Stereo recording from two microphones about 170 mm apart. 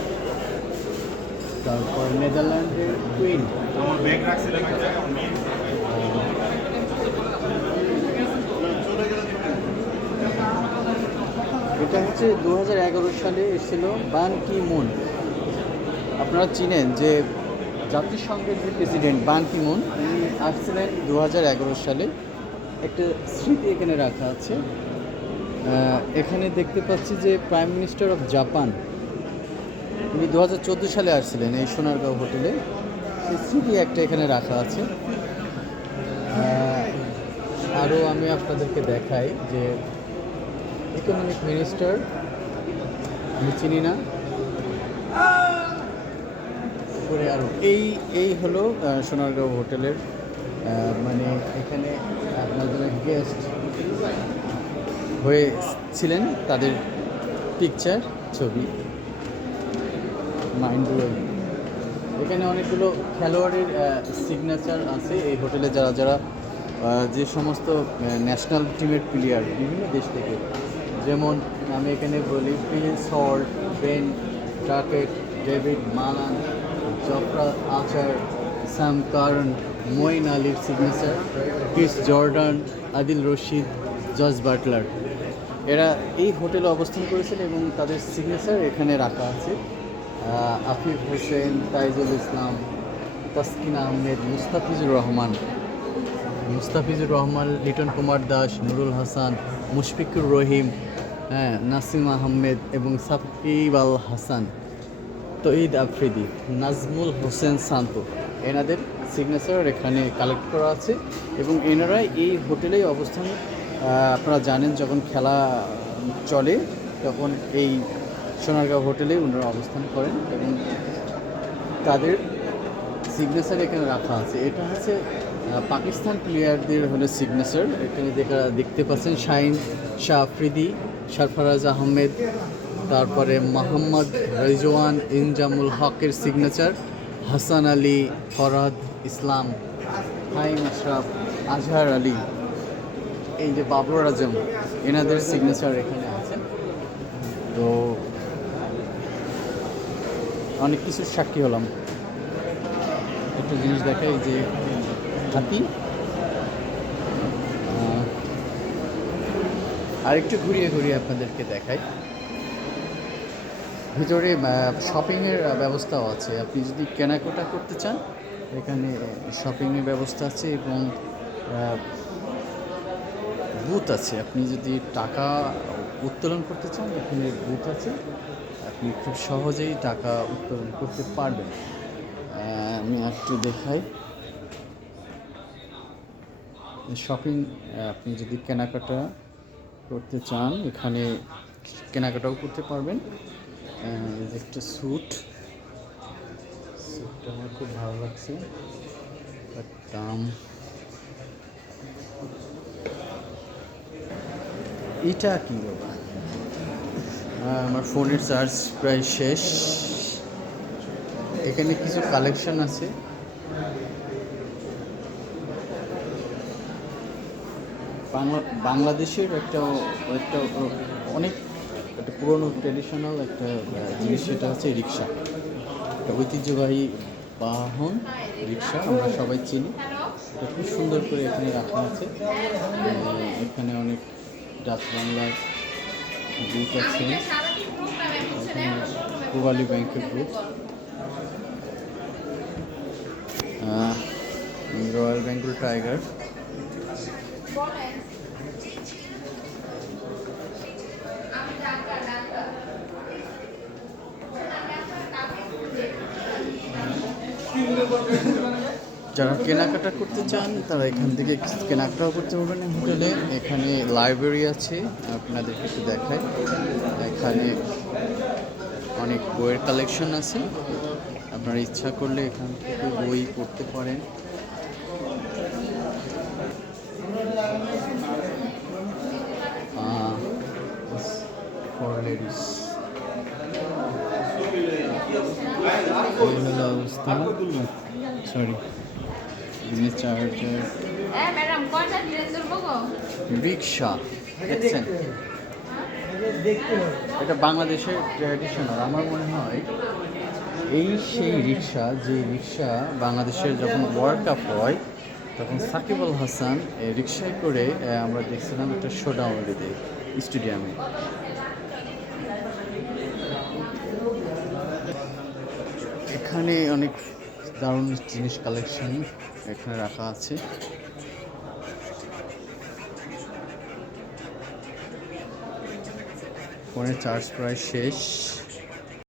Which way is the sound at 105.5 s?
40° left (ahead or behind).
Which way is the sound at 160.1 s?
15° left (ahead or behind).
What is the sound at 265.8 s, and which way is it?
A man's voice, 25° left (ahead or behind).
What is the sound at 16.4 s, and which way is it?
Speech, 25° left (ahead or behind).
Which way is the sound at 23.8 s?
40° left (ahead or behind).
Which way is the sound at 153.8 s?
30° left (ahead or behind).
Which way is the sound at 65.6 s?
25° left (ahead or behind).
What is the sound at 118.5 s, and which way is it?
Speech, 20° left (ahead or behind).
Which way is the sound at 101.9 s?
45° left (ahead or behind).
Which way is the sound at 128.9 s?
40° left (ahead or behind).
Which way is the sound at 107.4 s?
30° left (ahead or behind).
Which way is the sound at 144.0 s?
15° left (ahead or behind).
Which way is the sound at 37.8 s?
30° left (ahead or behind).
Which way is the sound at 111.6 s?
25° left (ahead or behind).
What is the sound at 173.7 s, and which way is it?
Speech, 15° left (ahead or behind).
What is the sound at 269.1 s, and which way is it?
A man's voice, 15° left (ahead or behind).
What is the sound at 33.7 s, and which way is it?
Speech, 25° left (ahead or behind).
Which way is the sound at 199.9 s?
20° left (ahead or behind).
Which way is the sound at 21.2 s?
20° left (ahead or behind).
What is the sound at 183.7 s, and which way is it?
Speech, 25° left (ahead or behind).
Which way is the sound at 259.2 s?
15° left (ahead or behind).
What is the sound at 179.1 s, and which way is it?
Speech, 20° left (ahead or behind).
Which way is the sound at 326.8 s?
20° left (ahead or behind).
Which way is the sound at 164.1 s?
20° left (ahead or behind).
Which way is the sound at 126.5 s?
25° left (ahead or behind).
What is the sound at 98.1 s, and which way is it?
Speech, 30° left (ahead or behind).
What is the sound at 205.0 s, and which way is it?
Speech, 15° left (ahead or behind).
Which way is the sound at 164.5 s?
20° left (ahead or behind).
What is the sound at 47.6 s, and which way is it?
Speech, 30° left (ahead or behind).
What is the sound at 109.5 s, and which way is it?
A man's voice, 30° left (ahead or behind).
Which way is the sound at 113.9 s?
20° left (ahead or behind).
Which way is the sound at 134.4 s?
55° left (ahead or behind).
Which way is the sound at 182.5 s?
30° left (ahead or behind).